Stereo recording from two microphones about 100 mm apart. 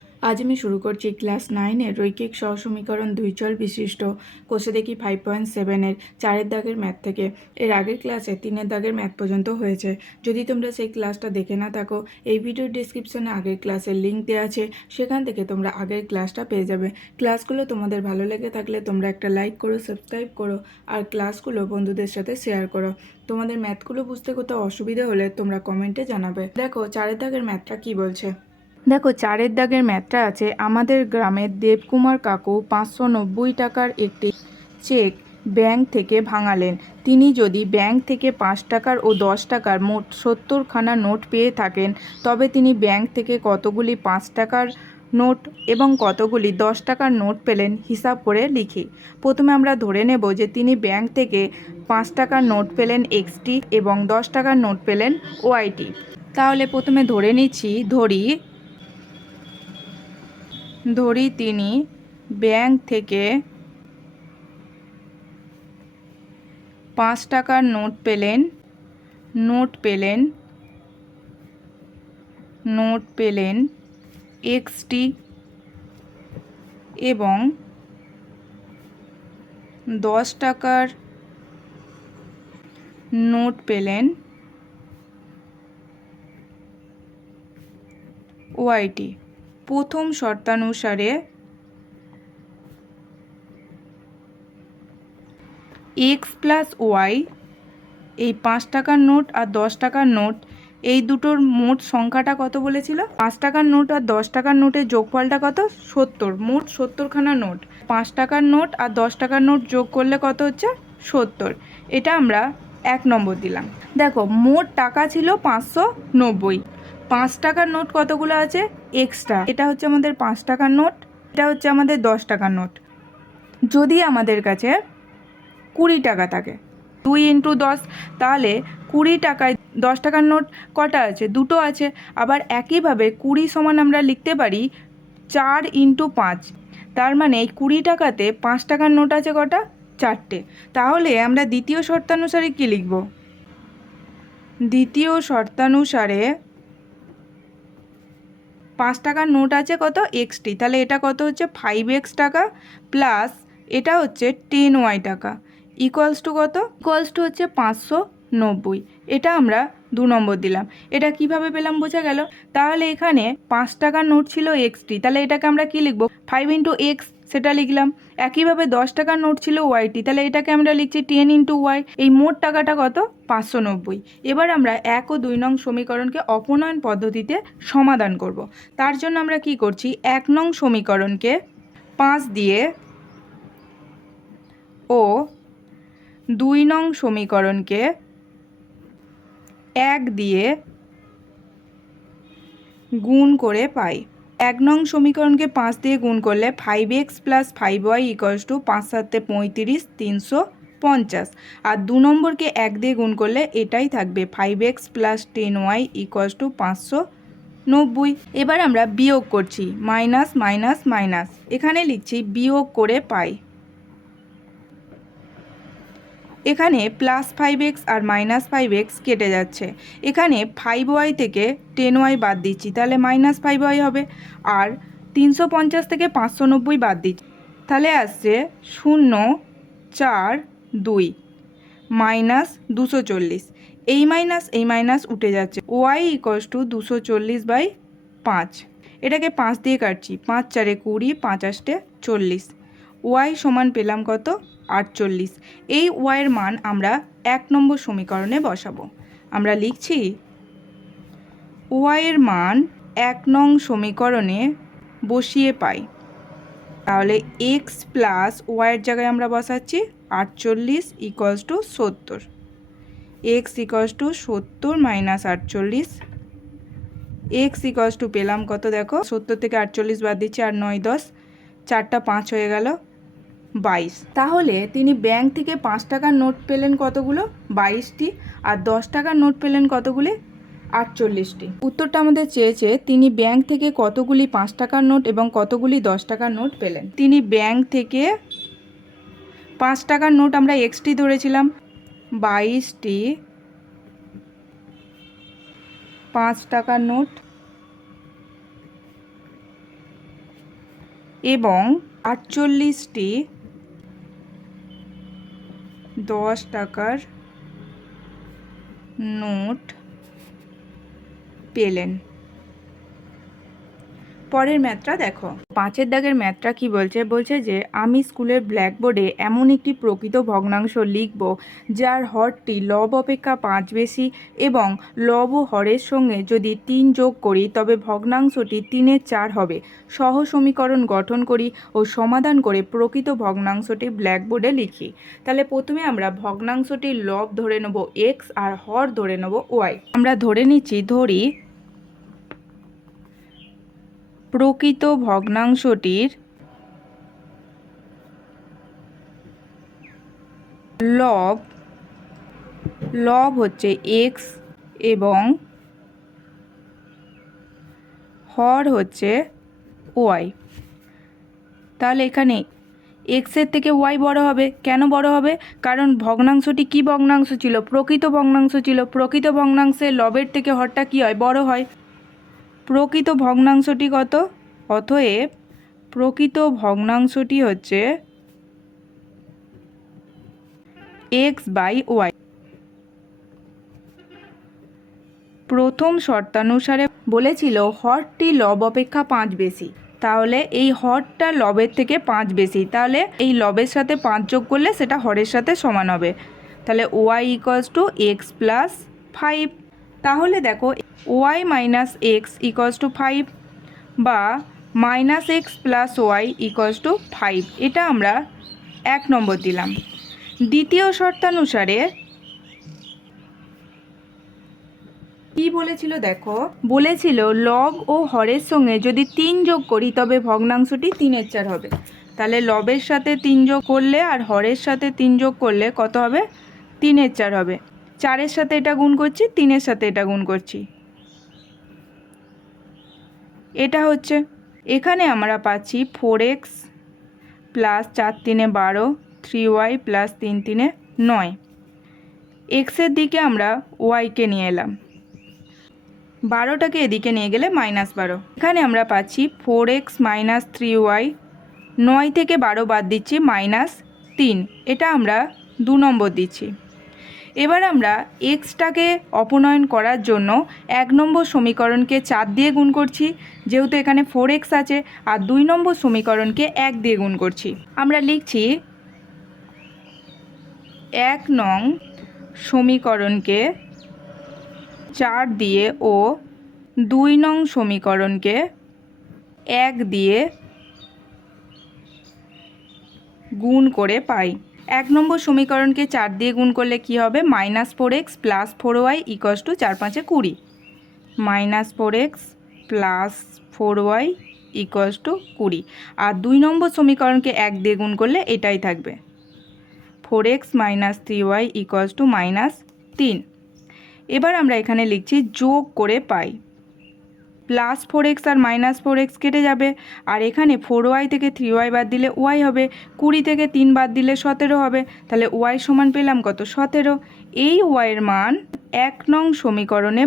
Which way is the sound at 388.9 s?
10° right (ahead or behind).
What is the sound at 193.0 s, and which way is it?
A woman's voice, centre (ahead or behind).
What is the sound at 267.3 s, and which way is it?
Speech, 5° left (ahead or behind).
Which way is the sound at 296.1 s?
10° right (ahead or behind).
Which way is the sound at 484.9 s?
Centre (ahead or behind).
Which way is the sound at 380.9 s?
5° left (ahead or behind).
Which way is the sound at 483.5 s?
10° right (ahead or behind).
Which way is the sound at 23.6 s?
65° right (ahead or behind).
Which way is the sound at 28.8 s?
25° right (ahead or behind).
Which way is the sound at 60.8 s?
Centre (ahead or behind).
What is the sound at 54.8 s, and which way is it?
A woman's voice, 20° right (ahead or behind).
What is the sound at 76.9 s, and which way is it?
A woman's voice, centre (ahead or behind).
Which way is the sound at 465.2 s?
20° right (ahead or behind).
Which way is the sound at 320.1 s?
25° right (ahead or behind).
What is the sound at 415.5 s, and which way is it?
A woman's voice, 35° right (ahead or behind).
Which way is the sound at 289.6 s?
5° right (ahead or behind).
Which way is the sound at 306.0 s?
5° left (ahead or behind).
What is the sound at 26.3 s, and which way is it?
Speech, 45° right (ahead or behind).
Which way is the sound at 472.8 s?
10° left (ahead or behind).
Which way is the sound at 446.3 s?
15° left (ahead or behind).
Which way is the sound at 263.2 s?
10° left (ahead or behind).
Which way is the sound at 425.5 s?
5° left (ahead or behind).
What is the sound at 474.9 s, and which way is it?
A woman's voice, 10° left (ahead or behind).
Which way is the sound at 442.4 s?
10° left (ahead or behind).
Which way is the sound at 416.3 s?
25° right (ahead or behind).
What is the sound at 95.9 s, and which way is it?
Speech, 5° right (ahead or behind).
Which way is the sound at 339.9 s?
5° left (ahead or behind).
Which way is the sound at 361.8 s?
5° left (ahead or behind).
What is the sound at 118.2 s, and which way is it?
A woman's voice, 25° right (ahead or behind).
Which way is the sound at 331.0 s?
25° right (ahead or behind).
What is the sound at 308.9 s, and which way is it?
A woman's voice, centre (ahead or behind).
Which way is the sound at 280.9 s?
55° right (ahead or behind).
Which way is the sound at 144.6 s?
Centre (ahead or behind).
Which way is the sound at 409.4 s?
10° left (ahead or behind).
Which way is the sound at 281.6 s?
45° right (ahead or behind).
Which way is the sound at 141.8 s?
5° right (ahead or behind).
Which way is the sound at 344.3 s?
5° left (ahead or behind).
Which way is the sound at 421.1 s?
45° right (ahead or behind).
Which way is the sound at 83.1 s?
Centre (ahead or behind).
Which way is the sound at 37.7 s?
30° right (ahead or behind).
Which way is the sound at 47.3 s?
25° right (ahead or behind).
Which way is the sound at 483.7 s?
10° left (ahead or behind).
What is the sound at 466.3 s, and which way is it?
A woman's voice, 10° left (ahead or behind).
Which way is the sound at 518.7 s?
15° left (ahead or behind).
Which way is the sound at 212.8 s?
5° left (ahead or behind).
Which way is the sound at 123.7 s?
35° right (ahead or behind).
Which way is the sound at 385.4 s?
10° left (ahead or behind).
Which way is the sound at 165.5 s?
15° right (ahead or behind).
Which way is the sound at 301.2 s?
20° right (ahead or behind).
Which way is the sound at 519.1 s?
5° left (ahead or behind).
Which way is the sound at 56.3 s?
5° right (ahead or behind).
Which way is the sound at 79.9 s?
Centre (ahead or behind).